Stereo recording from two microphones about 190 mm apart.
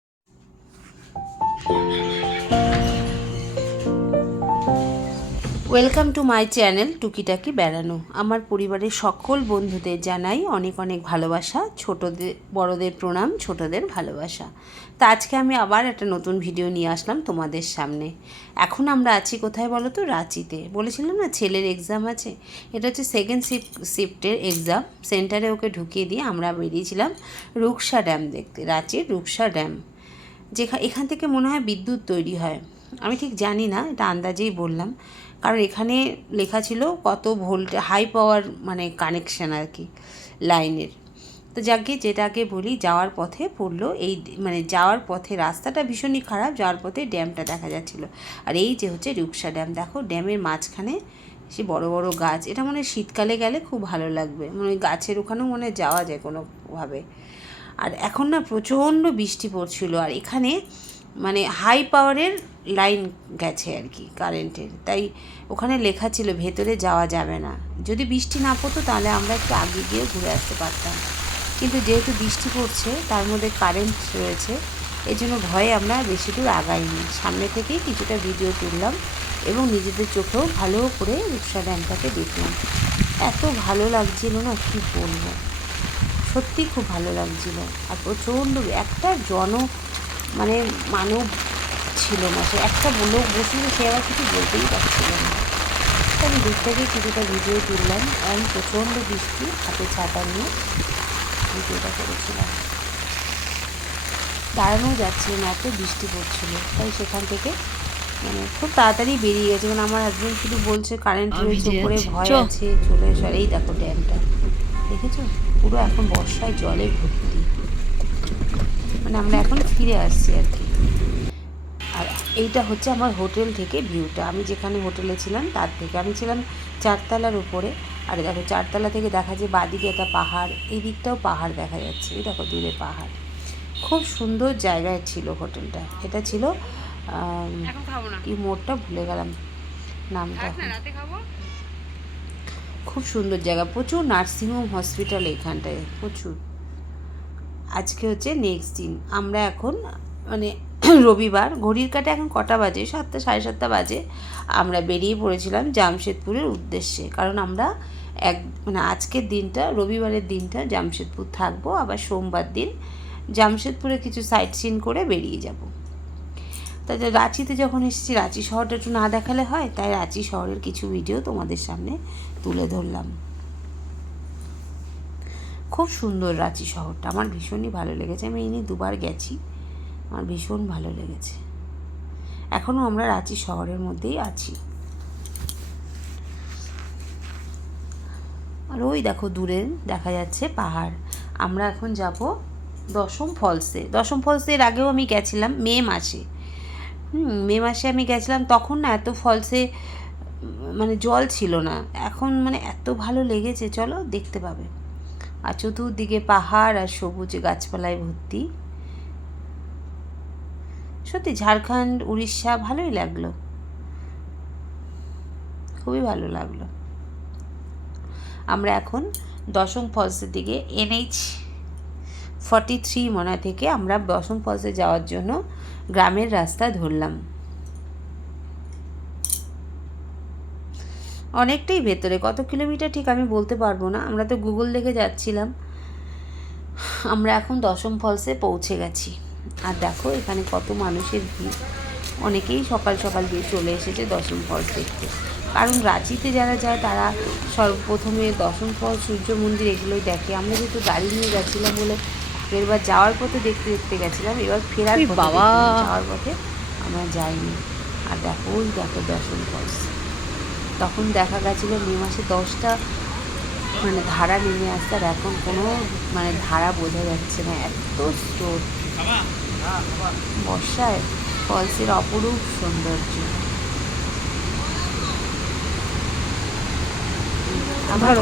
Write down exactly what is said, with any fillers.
Welcome to my channel টুকিটাকি বেড়ানো। আমার পরিবারের সকল বন্ধুদের জানাই অনেক অনেক ভালোবাসা, ছোটদের বড়দের প্রণাম, ছোটদের ভালোবাসা। তো আজকে আমি আবার একটা নতুন ভিডিও নিয়ে আসলাম তোমাদের সামনে। এখন আমরা আছি কোথায় বলো তো? রাঁচিতে। বলেছিলাম না ছেলের এক্সাম আছে, এটা হচ্ছে সেকেন্ড শিফট শিফটের এক্সাম। সেন্টারে ওকে ঢুকিয়ে দিয়ে আমরা বেরিয়েছিলাম রূপসা ড্যাম দেখতে, রাঁচির রূপসা ড্যাম, যেখানে এখান থেকে মনে হয় বিদ্যুৎ তৈরি হয়। আমি ঠিক জানি না, এটা আন্দাজেই বললাম, কারণ এখানে লেখা ছিল কত ভোল্ট হাই পাওয়ার মানে কানেকশান আর কি লাইনের। তো যাকে যেটাকে বলি, যাওয়ার পথে পড়লো এই মানে যাওয়ার পথে রাস্তাটা ভীষণই খারাপ, যাওয়ার পথে ড্যামটা দেখা যাচ্ছিলো। আর এই যে হচ্ছে রূপসা ড্যাম, দেখো ড্যামের মাঝখানে সে বড় বড় গাছ। এটা মনে হয় শীতকালে গেলে খুব ভালো লাগবে, মানে ওই গাছের ওখানেও মনে হয় যাওয়া যায় কোনোভাবে। আর এখন না প্রচণ্ড বৃষ্টি পড়ছিল, আর এখানে মানে হাই পাওয়ারের লাইন গেছে আর কি কারেন্টের, তাই ওখানে লেখা ছিল ভেতরে যাওয়া যাবে না। যদি বৃষ্টি না পড়তো তাহলে আমরা একটু আগে গিয়ে ঘুরে আসতে পারতাম, কিন্তু যেহেতু বৃষ্টি পড়ছে তার মধ্যে কারেন্ট রয়েছে, এই জন্য ভয়ে আমরা বেশি দূর আগাইনি। সামনে থেকেই কিছুটা ভিডিও তুললাম এবং নিজেদের চোখেও ভালো করে রূপসা ড্যামটাকে দেখলাম। এত ভালো লাগছিল না কি বলবো, সত্যি খুব ভালো লাগছিল। আর প্রচণ্ড একটা জন মানে মানব ছিল না, সে একটা লোক বসেছিল, সে আবার কিছু বলতেই পারছিল না। আমি দূর থেকে কিছুটা ভিডিও তুললাম, আমি প্রচণ্ড বৃষ্টি হাতে ছাতা নিয়ে ভিডিওটা করেছিলাম। দাঁড়ানো যাচ্ছিল না, এত বৃষ্টি পড়ছিল, তাই সেখান থেকে মানে খুব তাড়াতাড়ি বেরিয়ে গেছে। মানে আমার হাজব্যান্ড শুধু বলছে কারেন্ট রয়েছে উপরে, ভয় আছে, চলে এসো। আর এই দেখো ড্যামটা দেখেছো, পুরো এখন বর্ষায় জলে ভর্তি। মানে আমরা এখন ফিরে আসছি আর কি। আর এইটা হচ্ছে আমার হোটেল থেকে ভিউটা, আমি যেখানে হোটেলে ছিলাম তার থেকে। আমি ছিলাম চারতলার উপরে, আর দেখো চারতলা থেকে দেখা যায় বাদিকে একটা পাহাড়, এই দিকটাও পাহাড় দেখা যাচ্ছে, এই দেখো দূরে পাহাড়। খুব সুন্দর জায়গায় ছিল হোটেলটা। এটা ছিল কি মোড়টা ভুলে গেলাম নামটা, খুব সুন্দর জায়গা। প্রচুর নার্সিংহোম হসপিটাল এখানটায় প্রচুর। আজকে হচ্ছে নেক্সট দিন, আমরা এখন মানে রবিবার, ঘড়ির কাটে এখন কটা বাজে, সাতটা সাড়ে সাতটা বাজে। আমরা বেরিয়ে পড়েছিলাম জামশেদপুরের উদ্দেশ্যে, কারণ আমরা এক মানে আজকের দিনটা রবিবারের দিনটা জামশেদপুর থাকবো, আবার সোমবার দিন জামশেদপুরে কিছু সাইট সিন করে বেরিয়ে যাব। তাই রাঁচিতে যখন এসেছি, রাঁচি শহরটা একটু না দেখালে হয়, তাই রাঁচি শহরের কিছু ভিডিও তোমাদের সামনে তুলে ধরলাম। খুব সুন্দর রাঁচি শহরটা, আমার ভীষণই ভালো লেগেছে। আমি এই নিয়ে দুবার গেছি, আমার ভীষণ ভালো লেগেছে। এখনও আমরা রাঁচি শহরের মধ্যেই আছি। আর ওই দেখো দূরে দেখা যাচ্ছে পাহাড়। আমরা এখন যাব দশম ফলসে। দশম ফলসে এর আগেও আমি গেছিলাম মে মাসে। হুম মে মাসে আমি গেছিলাম, তখন না এত ফলসে মানে জল ছিল না, এখন মানে এত ভালো লেগেছে, চলো দেখতে পাবে। আর চতুর্দিকে পাহাড় আর সবুজ গাছপালায় ভর্তি। সত্যি ঝাড়খণ্ড উড়িষ্যা ভালোই লাগলো, খুবই ভালো লাগলো। আমরা এখন দশম ফলসের দিকে এনএইচ ফর্টি থ্রি মনে থেকে আমরা দশম ফলসে যাওয়ার জন্য গ্রামের রাস্তা ধরলাম। অনেকটাই ভেতরে, কত কিলোমিটার ঠিক আমি বলতে পারবো না, আমরা তো গুগল দেখে যাচ্ছিলাম। আমরা এখন দশম ফলসে পৌঁছে গেছি। আর দেখো এখানে কত মানুষের ভিড়, অনেকেই সকাল সকাল দিয়ে চলে এসেছে দশম ফলস দেখতে। কারণ রাঁচিতে যারা যায় তারা সর্বপ্রথমে দশম ফলস, সূর্য মন্দির এগুলোই দেখে। আমরা যেহেতু গাড়ি নিয়ে গেছিলাম বলে এবার যাওয়ার পথে দেখতে দেখতে গেছিলাম, এবার ফেরার বাবা যাওয়ার পথে আমরা যাইনি। আর দেখো ওই দেখো দশম ফলস, তখন দেখা গেছিলো মে মাসে দশটা মানে ধারা নেমে আসতে, আর এখন কোনো মানে ধারা বোঝা যাচ্ছে না, এত স্রোত। বর্ষায় ফলসের অপরূপ সৌন্দর্য। আমার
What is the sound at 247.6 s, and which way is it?
A woman's voice, 10° left (ahead or behind).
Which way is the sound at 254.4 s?
10° left (ahead or behind).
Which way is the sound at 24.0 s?
15° left (ahead or behind).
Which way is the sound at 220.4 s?
25° right (ahead or behind).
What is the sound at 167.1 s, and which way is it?
Speech, 5° left (ahead or behind).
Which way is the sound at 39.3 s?
Centre (ahead or behind).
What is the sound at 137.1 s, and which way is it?
Speech, 5° left (ahead or behind).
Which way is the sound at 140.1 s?
Centre (ahead or behind).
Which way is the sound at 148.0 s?
15° left (ahead or behind).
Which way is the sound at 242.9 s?
10° left (ahead or behind).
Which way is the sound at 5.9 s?
Centre (ahead or behind).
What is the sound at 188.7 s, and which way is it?
A woman's voice, 10° left (ahead or behind).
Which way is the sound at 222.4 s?
5° left (ahead or behind).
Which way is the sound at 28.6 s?
15° left (ahead or behind).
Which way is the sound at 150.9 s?
5° left (ahead or behind).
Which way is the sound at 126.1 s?
5° left (ahead or behind).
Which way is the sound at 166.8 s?
20° left (ahead or behind).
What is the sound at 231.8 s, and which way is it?
A woman's voice, 5° left (ahead or behind).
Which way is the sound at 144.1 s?
25° left (ahead or behind).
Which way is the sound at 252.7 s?
5° left (ahead or behind).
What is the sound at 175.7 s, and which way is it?
Speech, 10° left (ahead or behind).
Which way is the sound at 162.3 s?
5° left (ahead or behind).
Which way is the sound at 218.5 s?
5° left (ahead or behind).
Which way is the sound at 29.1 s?
Centre (ahead or behind).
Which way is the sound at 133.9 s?
10° left (ahead or behind).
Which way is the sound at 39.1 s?
15° left (ahead or behind).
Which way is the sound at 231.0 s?
5° left (ahead or behind).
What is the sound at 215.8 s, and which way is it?
A woman's voice, 5° left (ahead or behind).